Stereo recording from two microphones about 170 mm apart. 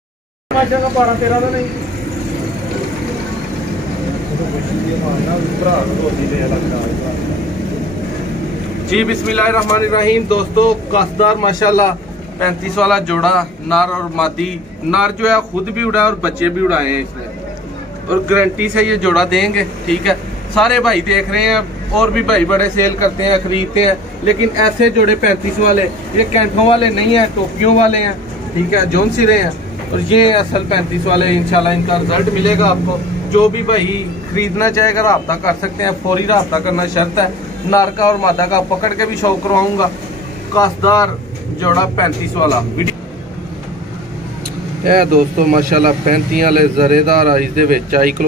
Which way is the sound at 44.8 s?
55° right (ahead or behind).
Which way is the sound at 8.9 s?
10° left (ahead or behind).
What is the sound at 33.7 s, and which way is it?
A man's voice, 20° left (ahead or behind).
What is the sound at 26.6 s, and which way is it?
Speech, 35° left (ahead or behind).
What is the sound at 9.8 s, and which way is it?
A man's voice, 25° left (ahead or behind).